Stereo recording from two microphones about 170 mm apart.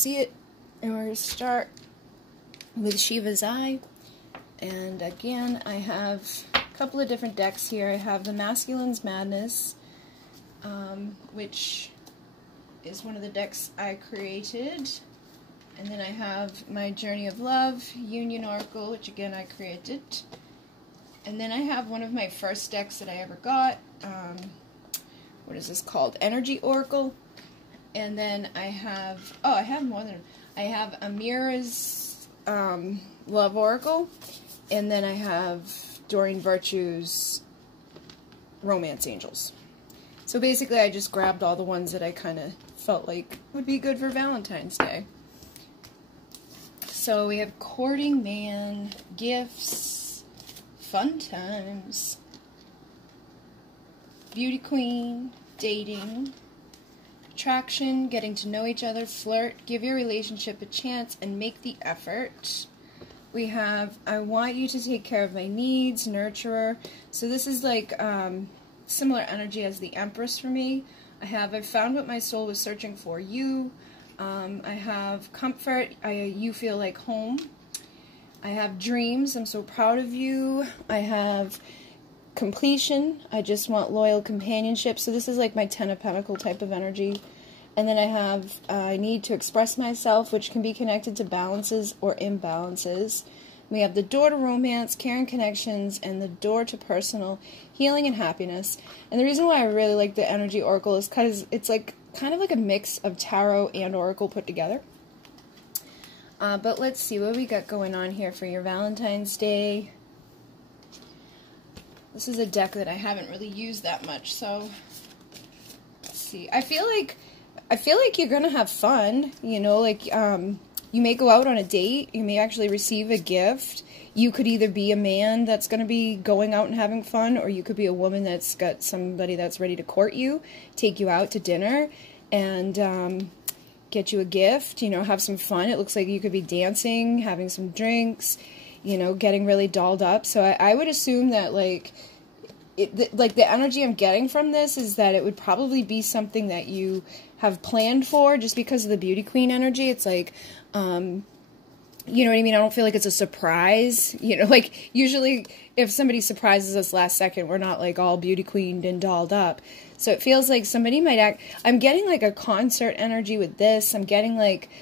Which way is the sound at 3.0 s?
85° left.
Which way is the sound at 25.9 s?
70° left (ahead or behind).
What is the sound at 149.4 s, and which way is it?
Speech, 90° left.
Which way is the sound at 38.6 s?
65° left (ahead or behind).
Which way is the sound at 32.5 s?
70° left (ahead or behind).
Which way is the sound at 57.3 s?
65° left (ahead or behind).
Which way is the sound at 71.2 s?
70° left (ahead or behind).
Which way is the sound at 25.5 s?
55° left (ahead or behind).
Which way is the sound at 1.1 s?
5° left (ahead or behind).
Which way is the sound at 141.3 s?
65° left (ahead or behind).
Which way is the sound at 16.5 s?
65° left (ahead or behind).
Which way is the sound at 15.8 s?
65° left (ahead or behind).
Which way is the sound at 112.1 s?
65° left (ahead or behind).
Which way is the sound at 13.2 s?
65° left (ahead or behind).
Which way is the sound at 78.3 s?
65° left (ahead or behind).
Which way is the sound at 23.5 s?
55° left (ahead or behind).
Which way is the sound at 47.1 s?
65° left (ahead or behind).